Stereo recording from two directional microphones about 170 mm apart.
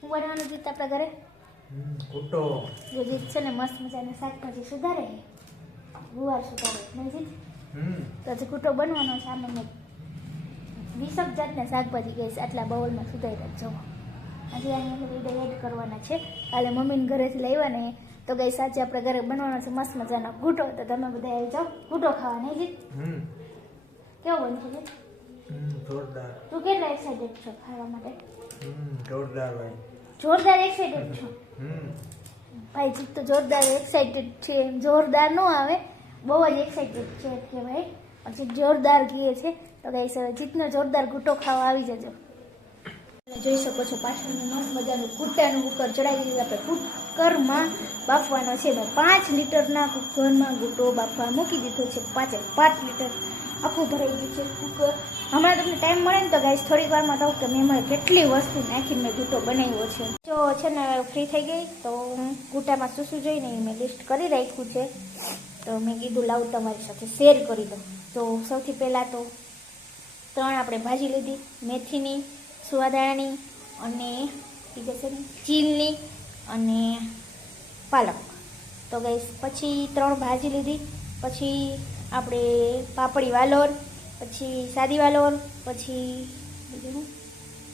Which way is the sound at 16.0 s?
15° left (ahead or behind).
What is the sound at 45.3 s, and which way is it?
Speech, 20° left (ahead or behind).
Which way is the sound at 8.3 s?
15° left (ahead or behind).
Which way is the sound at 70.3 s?
10° left (ahead or behind).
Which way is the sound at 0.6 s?
15° left (ahead or behind).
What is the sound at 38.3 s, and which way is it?
A child's voice, 20° left (ahead or behind).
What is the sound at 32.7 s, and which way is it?
A child's voice, 10° left (ahead or behind).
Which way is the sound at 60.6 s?
10° left (ahead or behind).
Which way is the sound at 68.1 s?
5° left (ahead or behind).